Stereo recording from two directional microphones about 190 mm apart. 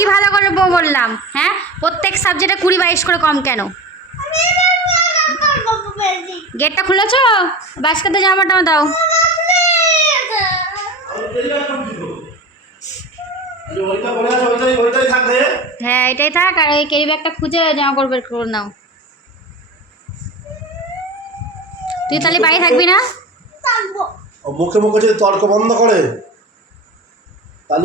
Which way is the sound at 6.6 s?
10° left (ahead or behind).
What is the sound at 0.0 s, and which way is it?
A woman's voice, 15° left (ahead or behind).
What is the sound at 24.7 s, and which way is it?
A man's voice, 35° right (ahead or behind).